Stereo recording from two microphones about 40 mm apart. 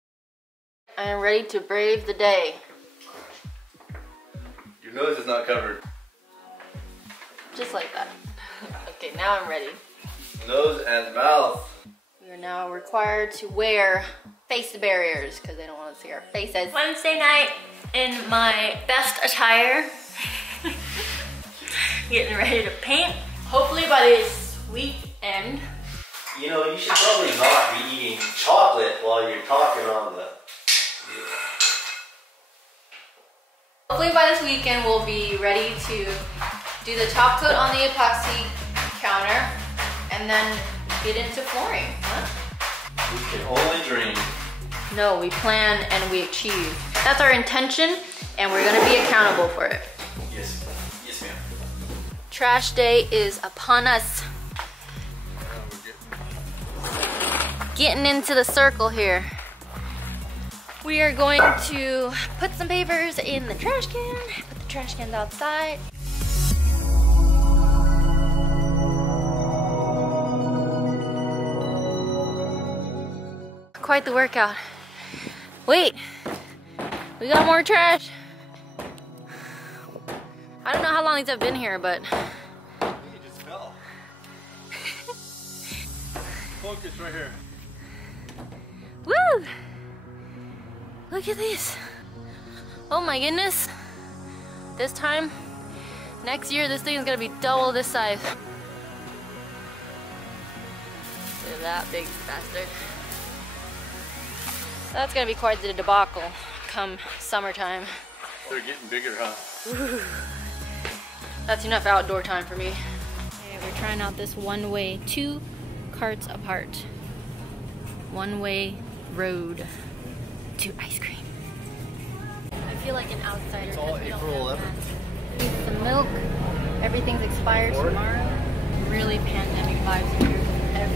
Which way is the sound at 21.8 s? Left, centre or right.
Centre.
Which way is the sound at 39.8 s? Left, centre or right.
Centre.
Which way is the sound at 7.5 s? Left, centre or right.
Centre.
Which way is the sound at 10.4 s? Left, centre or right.
Right.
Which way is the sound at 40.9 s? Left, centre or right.
Centre.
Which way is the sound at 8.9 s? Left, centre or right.
Centre.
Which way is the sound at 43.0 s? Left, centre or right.
Centre.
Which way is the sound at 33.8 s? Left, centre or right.
Centre.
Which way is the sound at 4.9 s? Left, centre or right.
Right.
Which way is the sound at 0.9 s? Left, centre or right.
Centre.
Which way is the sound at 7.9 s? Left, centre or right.
Centre.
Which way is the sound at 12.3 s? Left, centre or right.
Centre.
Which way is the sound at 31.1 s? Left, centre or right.
Centre.